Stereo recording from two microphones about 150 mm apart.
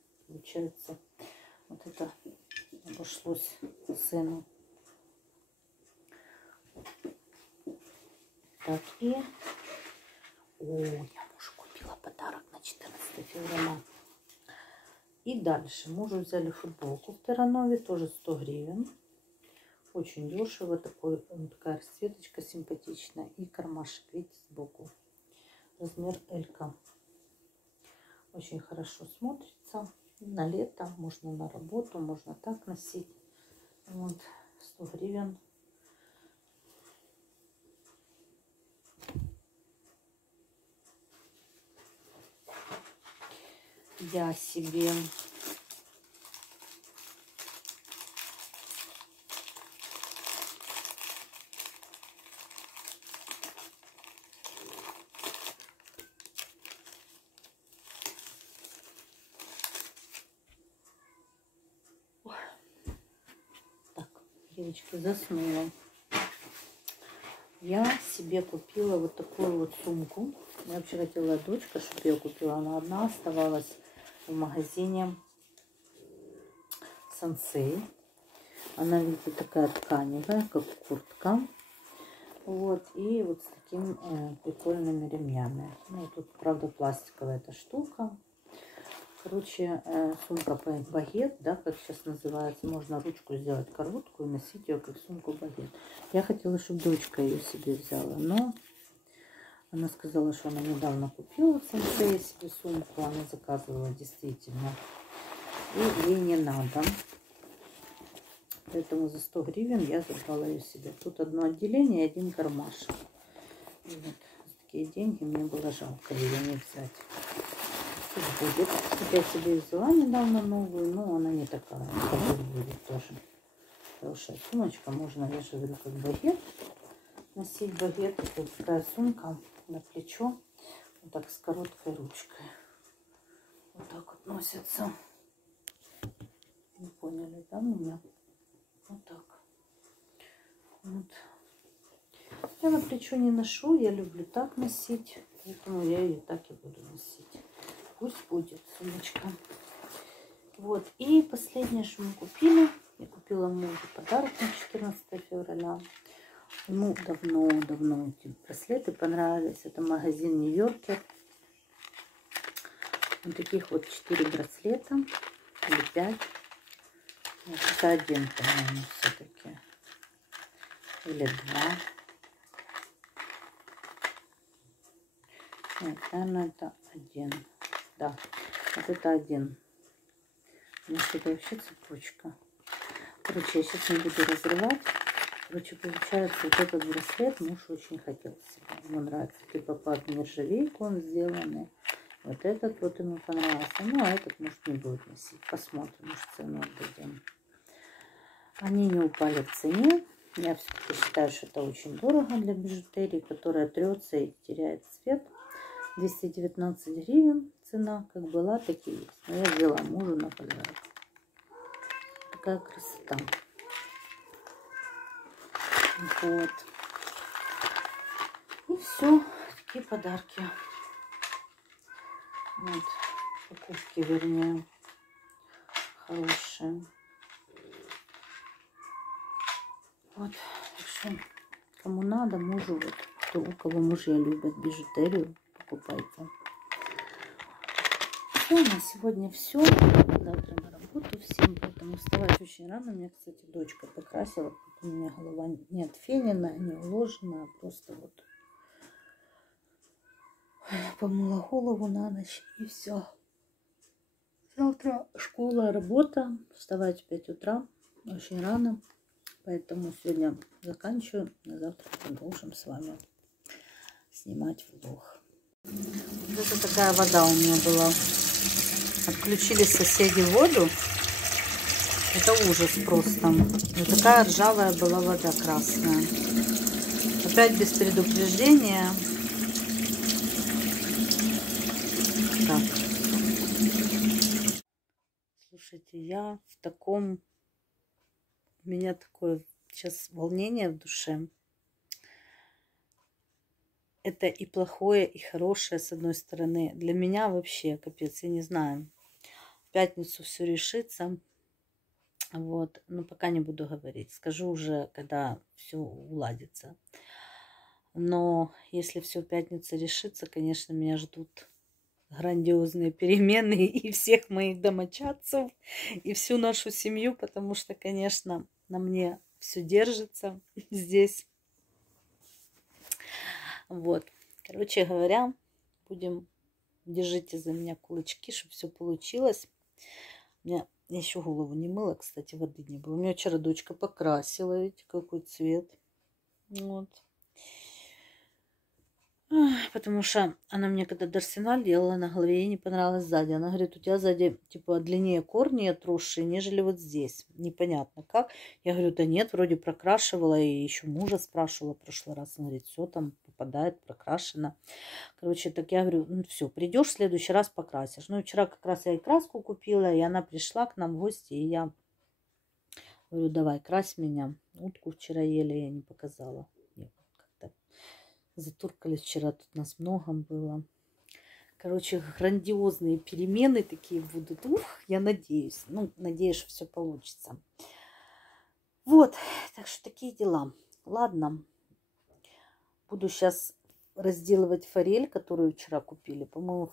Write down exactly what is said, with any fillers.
Получается, вот это обошлось сыну. Так, и... О, я мужу купила подарок на четырнадцатое февраля. И дальше мужу взяли футболку в Терранове, тоже сто гривен. Очень дешево, такой, такая расцветочка симпатичная. И кармашек, видите, сбоку. Размер Элька. Очень хорошо смотрится. На лето, можно на работу, можно так носить. Вот, сто гривен. Я себе так, девочки, заснула. Я себе купила вот такую вот сумку. Я вообще хотела дочка, чтобы я купила. Она одна оставалась в магазине Сенсей. Она, видите, такая тканевая, как куртка. Вот. И вот с такими э, прикольными ремнями. Ну, тут, правда, пластиковая эта штука. Короче, э, сумка багет, да, как сейчас называется. Можно ручку сделать короткую и носить ее как сумку багет. Я хотела, чтобы дочка ее себе взяла, но она сказала, что она недавно купила в Сенсей себе сумку. Она заказывала действительно. И ей не надо. Поэтому за сто гривен я забрала ее себе. Тут одно отделение и один кармашек. И вот за такие деньги мне было жалко ее не взять. Будет. Я себе взяла недавно новую, но она не такая. Будет тоже хорошая сумочка. Можно, я же говорю, как багет. Носить багет. Вот такая сумка на плечо. Вот так с короткой ручкой. Вот так вот носится. Не поняли, да, меня? Вот так. Вот. Я на плечо не ношу. Я люблю так носить. Поэтому я ее так и буду носить. Пусть будет сумочка. Вот. И последнее, что мы купили. Я купила мужу подарок на четырнадцатое февраля. Ему давно-давно эти браслеты понравились. Это магазин Нью-Йоркер. Вот таких вот четыре браслета. Или пять. Вот это один, по-моему, все-таки. Или два. Нет, наверное, это один. Да, вот это один. Может, это вообще цепочка. Короче, я сейчас не буду разрывать. Короче, получается, вот этот браслет муж очень хотел себе. Ему нравится типа под нержавейку он сделанный. Вот этот вот ему понравился. Ну, а этот, может, не будет носить. Посмотрим, может, цену отдадим. Они не упали в цене. Я все-таки считаю, что это очень дорого для бижутерии, которая трется и теряет цвет. двести девятнадцать гривен цена. Как была, так и есть. Но я взяла мужу на подарок. Такая красота. Вот. И все. Такие подарки. Вот. Покупки, вернее. Хорошие. Вот. Так что, кому надо, мужу, вот, кто, у кого мужья любят бижутерию, покупайте. Все, на сегодня все. Завтра на работу всем, поэтому вставать очень рано. Меня, кстати, дочка покрасила. У меня голова не отфененная, не уложенная, а просто вот помыла голову на ночь и все. Завтра школа, работа. Вставать в пять утра. Очень рано. Поэтому сегодня заканчиваю. На завтра продолжим с вами снимать влог. Это такая вода у меня была. Отключили соседи воду. Это ужас просто. Вот такая ржавая была вода красная. Опять без предупреждения. Так. Слушайте, я в таком... У меня такое сейчас волнение в душе. Это и плохое, и хорошее, с одной стороны. Для меня вообще, капец, я не знаю. В пятницу все решится. Вот. Но пока не буду говорить. Скажу уже, когда все уладится. Но если все в пятницу решится, конечно, меня ждут грандиозные перемены и всех моих домочадцев, и всю нашу семью, потому что, конечно, на мне все держится здесь. Вот. Короче говоря, будем, держите за меня кулачки, чтобы все получилось. У меня я еще голову не мыла, кстати, воды не было. У меня вчера дочка покрасила, видите, какой цвет. Вот. Потому что она мне когда дорсинваль делала на голове, ей не понравилось сзади. Она говорит, у тебя сзади типа длиннее корни отросшие, нежели вот здесь. Непонятно как. Я говорю, да нет, вроде прокрашивала. И еще мужа спрашивала в прошлый раз. Он говорит, все там попадает, прокрашено. Короче, так я говорю, ну все, придешь в следующий раз покрасишь. Ну, вчера как раз я и краску купила, и она пришла к нам в гости, и я говорю, давай, крась меня. Утку вчера ели, я не показала. Затуркались вчера, тут нас много было. Короче, грандиозные перемены такие будут. Ух, я надеюсь. Ну, надеюсь, что все получится. Вот, так что такие дела. Ладно. Буду сейчас разделывать форель, которую вчера купили. По-моему,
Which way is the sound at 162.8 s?
25° left (ahead or behind).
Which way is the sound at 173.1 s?
20° left (ahead or behind).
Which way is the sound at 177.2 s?
15° left (ahead or behind).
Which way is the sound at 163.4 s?
35° left (ahead or behind).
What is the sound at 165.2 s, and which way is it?
Crumpling, 35° left (ahead or behind).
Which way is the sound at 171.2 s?
30° left (ahead or behind).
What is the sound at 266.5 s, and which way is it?
Speech, centre (ahead or behind).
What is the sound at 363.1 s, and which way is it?
Speech, 5° right (ahead or behind).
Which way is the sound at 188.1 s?
10° left (ahead or behind).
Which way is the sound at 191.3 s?
30° left (ahead or behind).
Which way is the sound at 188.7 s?
20° left (ahead or behind).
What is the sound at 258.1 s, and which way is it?
Speech, centre (ahead or behind).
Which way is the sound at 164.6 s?
20° left (ahead or behind).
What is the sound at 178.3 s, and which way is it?
Crumpling, 20° left (ahead or behind).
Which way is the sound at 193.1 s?
30° left (ahead or behind).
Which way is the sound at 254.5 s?
5° left (ahead or behind).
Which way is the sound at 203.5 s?
5° right (ahead or behind).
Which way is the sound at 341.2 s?
Centre (ahead or behind).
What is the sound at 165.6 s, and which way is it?
Speech, 20° left (ahead or behind).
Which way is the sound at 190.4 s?
Centre (ahead or behind).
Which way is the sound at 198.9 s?
25° left (ahead or behind).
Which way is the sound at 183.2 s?
20° left (ahead or behind).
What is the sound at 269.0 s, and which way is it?
Speech, centre (ahead or behind).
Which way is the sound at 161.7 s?
20° left (ahead or behind).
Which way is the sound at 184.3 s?
25° left (ahead or behind).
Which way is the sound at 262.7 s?
5° left (ahead or behind).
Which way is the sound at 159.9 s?
5° right (ahead or behind).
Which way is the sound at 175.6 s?
20° left (ahead or behind).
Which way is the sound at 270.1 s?
20° left (ahead or behind).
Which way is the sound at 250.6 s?
5° left (ahead or behind).